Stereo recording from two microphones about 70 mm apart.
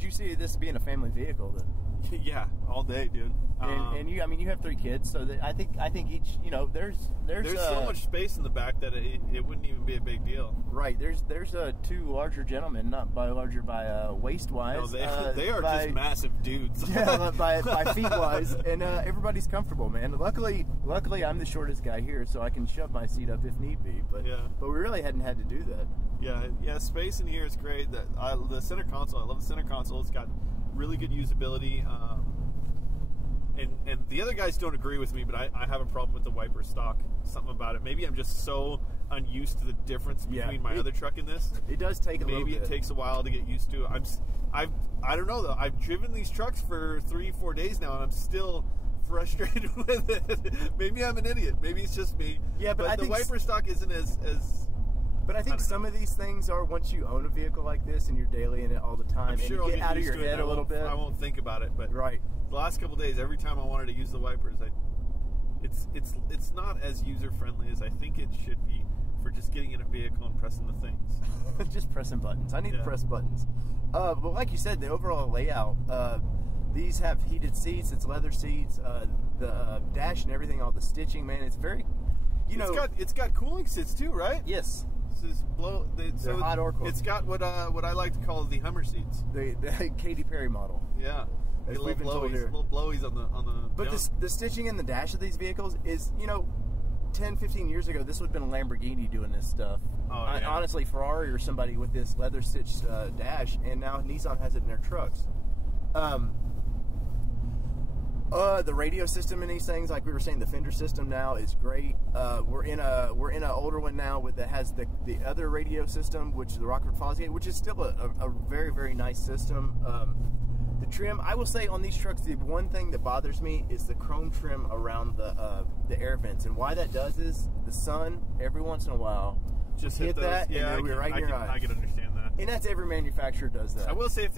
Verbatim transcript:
you see this being a family vehicle then? Yeah, all day, dude. And, um, and you, I mean, you have three kids, so that I think I think each, you know, there's there's there's uh, so much space in the back that it, it wouldn't even be a big deal. Right. There's there's uh, two larger gentlemen, not by larger by uh, waist wise. No, they uh, they are by, just massive dudes. Yeah, by by feet wise, and uh, everybody's comfortable, man. Luckily, luckily, I'm the shortest guy here, so I can shove my seat up if need be. But yeah. but we really hadn't had to do that. Yeah, yeah. Space in here is great. That I, the center console, I love the center console. It's got really good usability. Um, and and the other guys don't agree with me, but I, I have a problem with the wiper stock. Something about it. Maybe I'm just so unused to the difference between yeah, my it, other truck and this. It does take a Maybe little bit. Maybe it takes a while to get used to. I'm, I've, I don't know though. I've driven these trucks for three, four days now, and I'm still frustrated with it. Maybe I'm an idiot. Maybe it's just me. Yeah, but, but I the think wiper stock isn't as as. But I think I some know. of these things are, once you own a vehicle like this and you're daily in it all the time, I'm sure and you get, get out of your head a little bit. I won't think about it, but right. the last couple of days, every time I wanted to use the wipers, I, it's it's it's not as user friendly as I think it should be for just getting in a vehicle and pressing the things. Just pressing buttons. I need yeah. to press buttons. Uh, but like you said, the overall layout. Uh, These have heated seats. It's leather seats. Uh, the uh, dash and everything, all the stitching, man. It's very, you know. It's got it's got cooling seats too, right? Yes. This is blow. They, so hot or cold. It's got what uh, what I like to call the Hummer seats. The, the Katy Perry model. Yeah. As little blowies, little blowies on the on the. But the, the stitching in the dash of these vehicles is, you know, ten, fifteen years ago, this would have been a Lamborghini doing this stuff. Oh, yeah. I, honestly, Ferrari or somebody with this leather stitched uh, dash, and now Nissan has it in their trucks. Um. Uh, the radio system in these things, like we were saying, the Fender system now is great. Uh, we're in a we're in an older one now with that has the the other radio system, which is the Rockford Fosgate, which is still a, a, a very very nice system. Um, the trim, I will say, on these trucks, the one thing that bothers me is the chrome trim around the uh, the air vents, and why that does is the sun every once in a while just hit, hit that, yeah, and we're right in your eyes. I can understand that, and that's every manufacturer does that. I will say, if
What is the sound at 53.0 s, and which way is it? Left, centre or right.
Speech, left.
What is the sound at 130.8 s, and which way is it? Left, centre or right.
Speech, right.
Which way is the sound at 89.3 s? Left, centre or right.
Right.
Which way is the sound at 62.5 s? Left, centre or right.
Left.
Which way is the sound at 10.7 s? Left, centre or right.
Right.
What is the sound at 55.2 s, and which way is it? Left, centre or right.
Speech, right.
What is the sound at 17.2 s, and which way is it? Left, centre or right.
Speech, right.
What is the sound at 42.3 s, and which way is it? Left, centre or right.
Speech, left.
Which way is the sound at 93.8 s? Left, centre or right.
Right.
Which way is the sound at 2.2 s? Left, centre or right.
Left.